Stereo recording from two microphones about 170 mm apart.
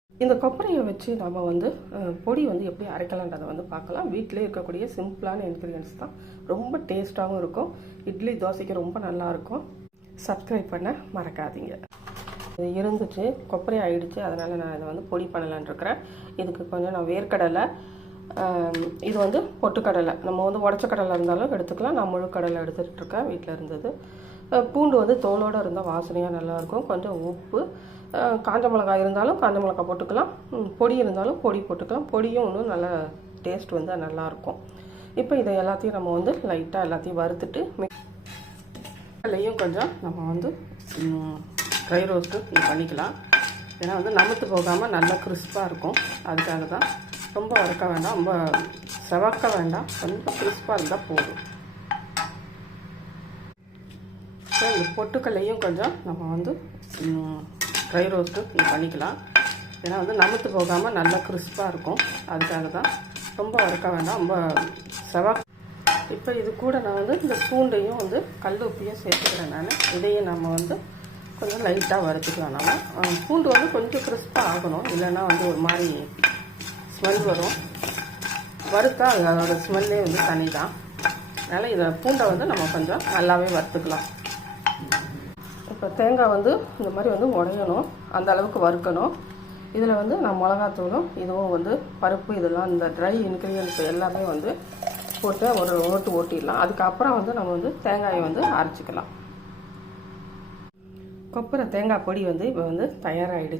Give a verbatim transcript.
இந்த கொப்பரையை வச்சு நம்ம வந்து பொடி வந்து எப்படி அரைக்கலான்றதை வந்து பார்க்கலாம். வீட்டிலே இருக்கக்கூடிய சிம்பிளான இன்க்ரீடியன்ஸ் தான், ரொம்ப டேஸ்ட்டாகவும் இருக்கும். இட்லி தோசைக்கு ரொம்ப நல்லாயிருக்கும். சப்ஸ்கிரைப் பண்ண மறக்காதீங்க. இது இருந்துச்சு, கொப்பரை ஆகிடுச்சு, அதனால் நான் இதை வந்து பொடி பண்ணலான் இருக்கிறேன். இதுக்கு கொஞ்சம் நான் வேர்க்கடலை, இது வந்து பொட்டுக்கடலை, நம்ம வந்து உடச்ச கடலை இருந்தாலும் எடுத்துக்கலாம். நான் முழு கடலை எடுத்துகிட்டு இருக்கேன், வீட்டில் இருந்தது. பூண்டு வந்து தோலோடு இருந்தால் வாசனையாக நல்லாயிருக்கும். கொஞ்சம் உப்பு, காஞ்ச மிளகாய் இருந்தாலும் காஞ்ச மிளகாய் போட்டுக்கலாம், பொடி இருந்தாலும் பொடி போட்டுக்கலாம். பொடியும் இன்னும் நல்ல டேஸ்ட் வந்து நல்லாயிருக்கும். இப்போ இதை எல்லாத்தையும் நம்ம வந்து லைட்டாக எல்லாத்தையும் வறுத்துட்டு மிக்ஸிலையும் கொஞ்சம் நம்ம வந்து ட்ரை ரோஸ்ட்டு பண்ணிக்கலாம். ஏன்னா வந்து நமுத்து போகாமல் நல்லா கிறிஸ்பாக இருக்கும். அதுக்காக தான். ரொம்ப வறுக்க வேண்டாம், ரொம்ப செவக்க வேண்டாம், ரொம்ப கிறிஸ்பாக இருந்தால் போதும். இந்த பொட்டுக்கல்லையும் கொஞ்சம் நம்ம வந்து ட்ரை ரோஸ்ட்டு பண்ணிக்கலாம். ஏன்னா வந்து நமுத்து போகாமல் நல்லா கிறிஸ்பாக இருக்கும். அதுக்காக தான். ரொம்ப வறுக்க வேண்டாம், ரொம்ப செவக்க. இப்போ இது கூட நான் வந்து இந்த பூண்டையும் வந்து கல் உப்பையும் சேர்த்துக்கிறேன் நான். இதையும் நம்ம வந்து கொஞ்சம் லைட்டாக வறுத்துக்கலாம். நம்ம பூண்டு வந்து கொஞ்சம் கிறிஸ்பாக ஆகணும், இல்லைன்னா வந்து ஒரு மாதிரி ஸ்மெல் வரும். வறுத்தா அது அதோட ஸ்மெல்லே வந்து தனி தான். அதனால் இதை பூண்டை வந்து நம்ம கொஞ்சம் நல்லாவே வறுத்துக்கலாம். இப்போ தேங்காய் வந்து இந்த மாதிரி வந்து உடையணும், அந்த அளவுக்கு வறுக்கணும். இதில் வந்து நான் மிளகாத்தூளும் இதுவும் வந்து பருப்பு இதெல்லாம் இந்த ட்ரை இன்க்ரீடியன்ஸ் எல்லாமே வந்து போட்டு ஒரு ஓட்டு ஓட்டிடலாம். அதுக்கப்புறம் வந்து நம்ம வந்து தேங்காயை வந்து அரைச்சிக்கலாம். கொப்பரை தேங்காய் பொடி வந்து இப்போ வந்து தயாராகிடுச்சு.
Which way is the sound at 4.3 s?
20° right (ahead or behind).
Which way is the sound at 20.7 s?
10° right (ahead or behind).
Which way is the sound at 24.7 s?
10° right (ahead or behind).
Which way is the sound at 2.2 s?
15° right (ahead or behind).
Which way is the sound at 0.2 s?
15° right (ahead or behind).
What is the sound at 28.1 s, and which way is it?
Speech, 15° right (ahead or behind).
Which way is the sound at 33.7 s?
5° right (ahead or behind).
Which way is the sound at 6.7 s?
15° right (ahead or behind).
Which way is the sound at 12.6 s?
10° right (ahead or behind).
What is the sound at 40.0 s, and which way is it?
Speech, 15° right (ahead or behind).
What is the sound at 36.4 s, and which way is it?
Speech, 10° right (ahead or behind).